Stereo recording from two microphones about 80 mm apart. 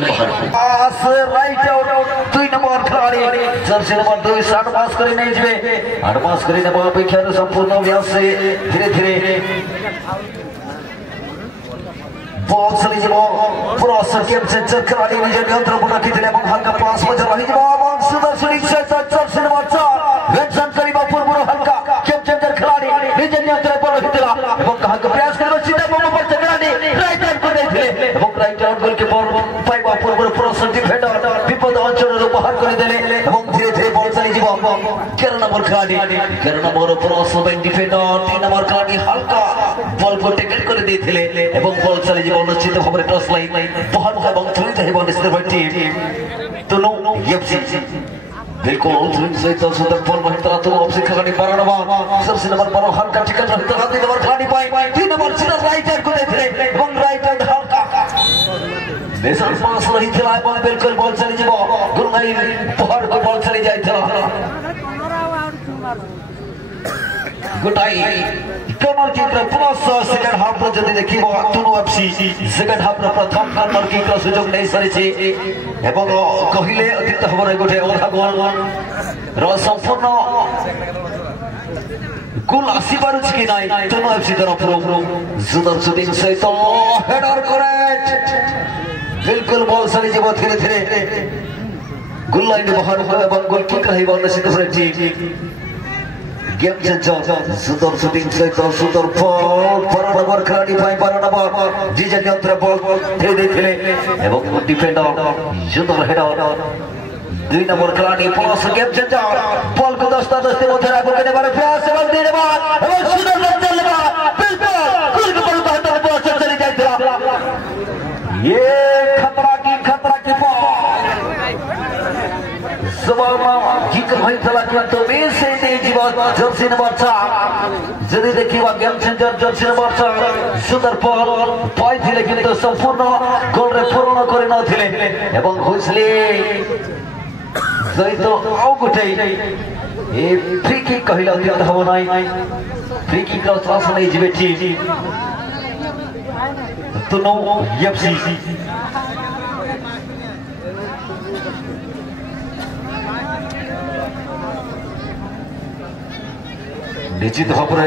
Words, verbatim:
দুই নম্বর খেলোয়াড়ি জার্সি নম্বর দুই ষাট পাস করে নিয়ে যাবে আট পাস করে নেব অপেক্ষার সম্পূর্ণ আসছে ধীরে ধীরে বল চলে যাব পুরো সার্কেল সেন্টার খেলোয়াড়ি নিজের নিয়ন্ত্রণ রাখিলেন এবং হালকা পাস মজা রহিব এবং সুদর্শন জার্সি নম্বর চার রেডজন করিবা পূর্ব হালকা সেন্টার খেলোয়াড়ি নিজের নিয়ন্ত্রণ রাখিলেন এবং হালকা প্রয়াস করে সিধা বল করতে খেলোয়াড়ি রাইট হ্যান্ড করে দিলে এবং রাইট হ্যান্ড গোলকিপার পাইবা পূর্ব পুরো ডিফেন্ডার বিপদ অঞ্চলের উপহার করে দিলে এবং ধীরে ধীরে বল চলে যাব তেরো নম্বর খেলোয়াড়ি তেরো নম্বর পুরো সেভেন ডিফেন্ডার তিন নম্বর খেলোয়াড়ি হালকা বল को टेकल করে দিয়েছিলে এবং বল চলে যাব অনুষ্ঠিত খবরে টস লাইন बहुत এবং ধরে যাবে অনুষ্ঠিত টিম दोनों एफसी बिल्कुल थ्रिंग से तो सुंदर बॉल महत्रा तो ऑप्शन खगानी पारानवा सबसे नंबर पर हल्का टिकट रहता है तीन नंबर खिलाड़ी पाई तीन नंबर सीधा राइट हैंड को देते এবং राइट हैंड हल्का बेसन पास रही थी এবং बिल्कुल बॉल चली যাব गुरगाई पहाड़ को बॉल चली जाए था गुटाई कॉर्नर की तरफ प्लस सेकंड हाफ में যদি দেখিব दोनों एफसी सेकंड हाफ में प्रथम कॉर्नर की সুযোগ নেই সারিছে এবং কহিলে অতীত খবরে গোটে অধা গোল র সম্পূর্ণ গোল আসি পারুছে কি নাই दोनों एफसी তরফରୁ সুদর্শন সহিত হেডার করেক্ট बिल्कुल বল চলে যাব ধীরে ধীরে গোল লাইনে বাহার হয় এবং গোল কিক রহিব অনুষ্ঠিত হয়েছে गेम चेंजर सुंदर शूटिंग सहित सुंदर बॉल बारह नंबर खिलाड़ी पाई बारह नंबर जीजे नियंत्रण बॉल धीरे धीरे एवं डिफेंडर सुंदर हेडर दुई नंबर खिलाड़ी प्लस गेम चेंजर बॉल को दस्ता दस्ते मध्य राखो के बारे प्रयास এবং দিনে বাদ এবং সুন্দর লঞ্চন লেবা बिल्कुल गोलकीपर को हटा बॉल चली जाए ये खतरा की खतरा की बॉल सवालमा जिक्र होई चला कि तो में से दे जीवन जर्सी नंबर चार जदी देखिबा गेम चेंजर जर्सी नंबर चार सुंदर बॉल पाई थिले किंतु संपूर्ण गोल रे पूर्ण करे न थिले एवं होइसले जई तो आउ गुटे ए फ्री किक कहिला दिया हबो नाही फ्री किक रो चांस नै जिबे टी दोनों एफसी निश्चित भाव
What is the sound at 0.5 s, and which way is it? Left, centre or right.
Speech, right.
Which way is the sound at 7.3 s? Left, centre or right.
Left.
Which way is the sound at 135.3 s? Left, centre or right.
Left.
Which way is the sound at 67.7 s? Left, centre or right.
Right.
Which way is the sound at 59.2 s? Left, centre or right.
Right.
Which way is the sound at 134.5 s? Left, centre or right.
Left.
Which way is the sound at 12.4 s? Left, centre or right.
Right.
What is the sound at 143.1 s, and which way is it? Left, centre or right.
A man's voice, left.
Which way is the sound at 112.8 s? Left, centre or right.
Left.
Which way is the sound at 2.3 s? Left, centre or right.
Centre.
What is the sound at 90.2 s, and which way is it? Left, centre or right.
Speech, right.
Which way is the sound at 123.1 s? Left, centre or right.
Left.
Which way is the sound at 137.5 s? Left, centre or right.
Left.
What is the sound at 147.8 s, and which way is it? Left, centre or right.
A man's voice, left.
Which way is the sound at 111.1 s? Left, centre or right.
Left.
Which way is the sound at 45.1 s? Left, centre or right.
Right.